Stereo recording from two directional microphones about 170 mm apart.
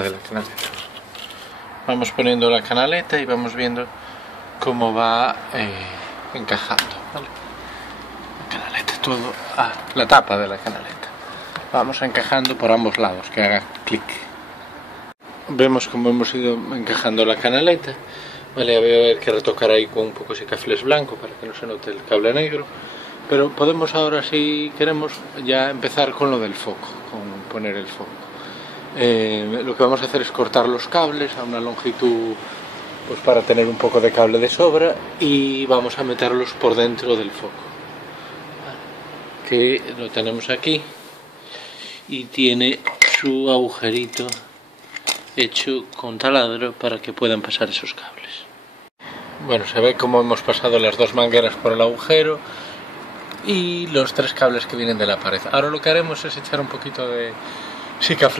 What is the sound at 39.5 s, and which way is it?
Speech, 20° right (ahead or behind).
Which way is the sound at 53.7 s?
Centre (ahead or behind).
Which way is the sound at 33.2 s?
15° left (ahead or behind).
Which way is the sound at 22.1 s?
10° left (ahead or behind).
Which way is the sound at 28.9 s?
10° left (ahead or behind).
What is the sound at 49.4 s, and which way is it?
Speech, 5° left (ahead or behind).